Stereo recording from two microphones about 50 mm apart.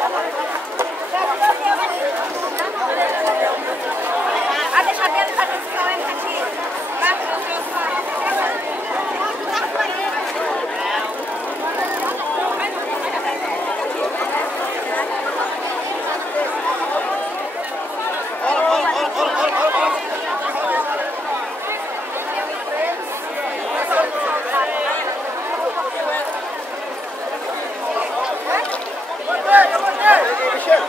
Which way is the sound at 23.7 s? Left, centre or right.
Right.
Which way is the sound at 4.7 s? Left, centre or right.
Right.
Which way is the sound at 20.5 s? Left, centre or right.
Right.